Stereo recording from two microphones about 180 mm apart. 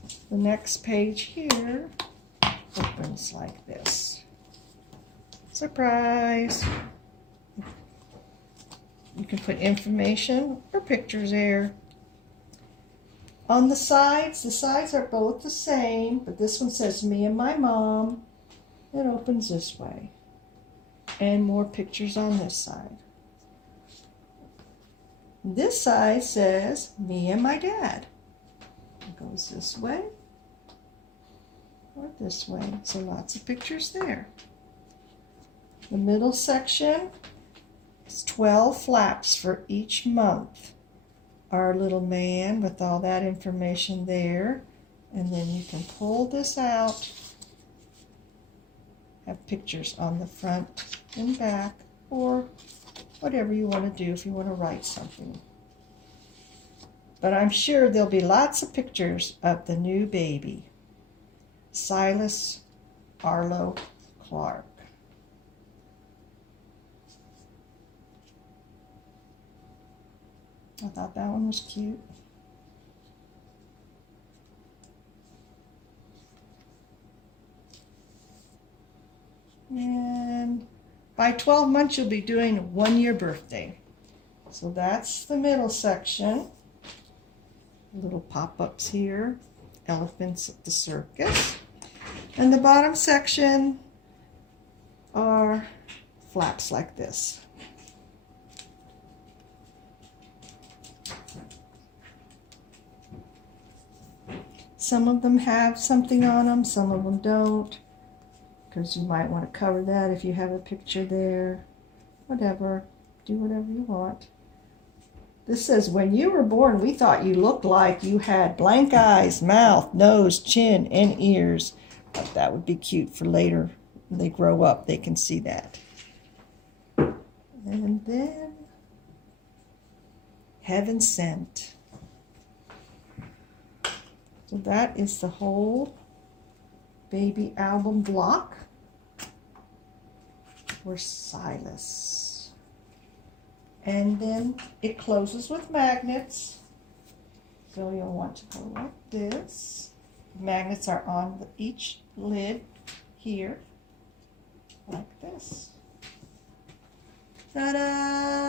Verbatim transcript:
The next page here opens like this. Surprise! You can put information or pictures there. On the sides, the sides are both the same, but this one says me and my mom. It opens this way. And more pictures on this side. This side says me and my dad. It goes this way or this way. So lots of pictures there. The middle section is twelve flaps for each month. Our little man with all that information there. And then you can pull this out. Have pictures on the front and back, or whatever you want to do if you want to write something. But I'm sure there'll be lots of pictures of the new baby, Silas Arlo Clark. I thought that one was cute. And by twelve months, you'll be doing a one-year birthday. So that's the middle section. Little pop-ups here. Elephants at the circus. And the bottom section are flaps like this. Some of them have something on them, some of them don't. Because you might want to cover that if you have a picture there. Whatever. Do whatever you want. This says, when you were born, we thought you looked like you had blank eyes, mouth, nose, chin, and ears. But that would be cute for later. When they grow up, they can see that. And then, Heaven Sent. So that is the whole baby album block for Silas. And then it closes with magnets. So you'll want to go like this. Magnets are on the, each lid here, like this. Ta-da!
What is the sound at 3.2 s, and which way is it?
Speech, 70° left (ahead or behind).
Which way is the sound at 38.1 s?
70° left (ahead or behind).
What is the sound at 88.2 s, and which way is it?
Speech, 80° left.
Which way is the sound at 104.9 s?
65° left (ahead or behind).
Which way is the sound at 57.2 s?
60° left (ahead or behind).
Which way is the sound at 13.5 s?
65° left (ahead or behind).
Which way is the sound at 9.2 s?
70° left (ahead or behind).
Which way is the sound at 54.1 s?
60° left (ahead or behind).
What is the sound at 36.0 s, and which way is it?
Speech, 60° left (ahead or behind).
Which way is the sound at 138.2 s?
60° left (ahead or behind).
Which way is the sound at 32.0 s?
55° left (ahead or behind).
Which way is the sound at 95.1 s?
80° left.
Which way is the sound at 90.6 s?
80° left.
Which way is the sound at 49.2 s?
60° left (ahead or behind).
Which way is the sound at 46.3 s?
60° left (ahead or behind).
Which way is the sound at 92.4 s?
80° left.